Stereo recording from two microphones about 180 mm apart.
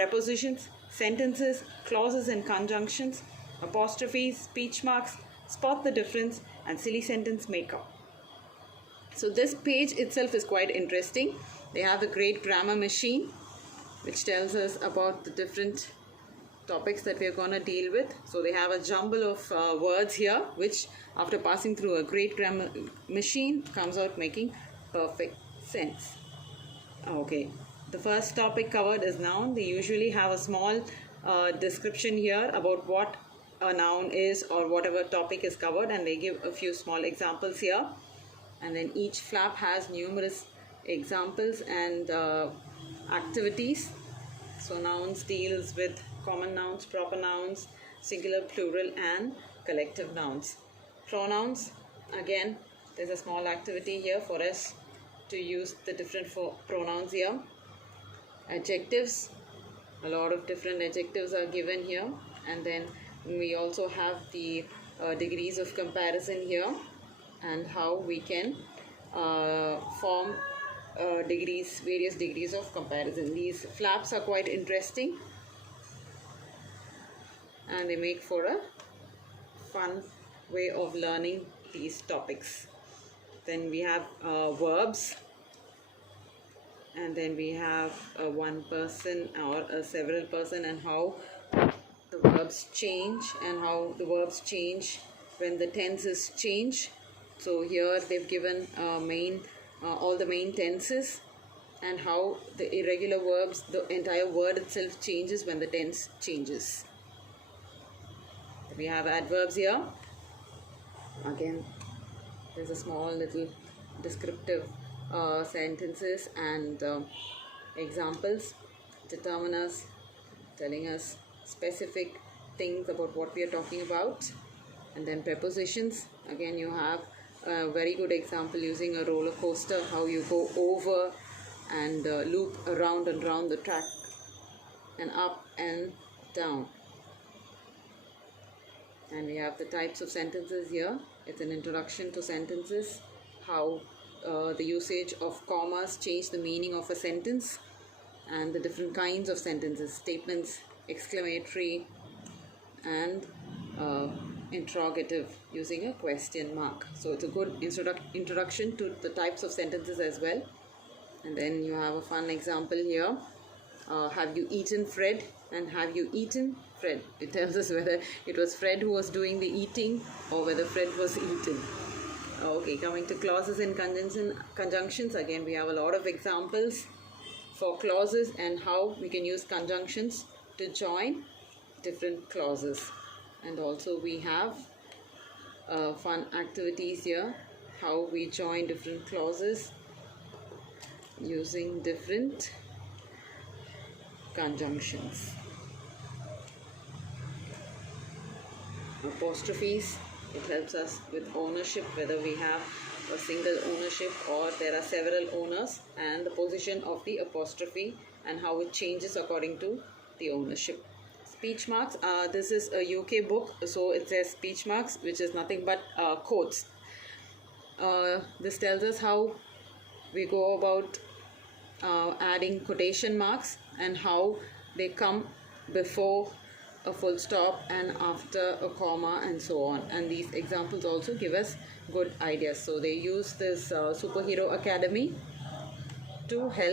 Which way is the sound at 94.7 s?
55° right (ahead or behind).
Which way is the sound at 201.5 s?
70° right (ahead or behind).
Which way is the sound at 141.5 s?
60° right (ahead or behind).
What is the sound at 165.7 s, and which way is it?
Speech, 60° right (ahead or behind).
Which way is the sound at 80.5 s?
60° right (ahead or behind).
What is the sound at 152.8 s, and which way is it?
Speech, 55° right (ahead or behind).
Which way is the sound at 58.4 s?
55° right (ahead or behind).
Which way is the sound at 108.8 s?
55° right (ahead or behind).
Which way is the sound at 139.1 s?
60° right (ahead or behind).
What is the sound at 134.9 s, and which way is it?
Speech, 55° right (ahead or behind).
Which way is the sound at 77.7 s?
55° right (ahead or behind).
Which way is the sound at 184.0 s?
65° right (ahead or behind).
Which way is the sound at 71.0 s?
50° right (ahead or behind).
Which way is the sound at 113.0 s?
60° right (ahead or behind).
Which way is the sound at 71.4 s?
55° right (ahead or behind).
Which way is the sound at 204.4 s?
65° right (ahead or behind).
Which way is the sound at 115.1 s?
60° right (ahead or behind).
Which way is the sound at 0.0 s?
60° right (ahead or behind).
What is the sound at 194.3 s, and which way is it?
Speech, 55° right (ahead or behind).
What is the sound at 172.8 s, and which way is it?
Speech, 65° right (ahead or behind).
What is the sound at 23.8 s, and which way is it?
Speech, 55° right (ahead or behind).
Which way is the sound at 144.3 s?
65° right (ahead or behind).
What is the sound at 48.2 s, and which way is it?
A man's voice, 55° right (ahead or behind).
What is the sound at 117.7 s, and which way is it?
Speech, 60° right (ahead or behind).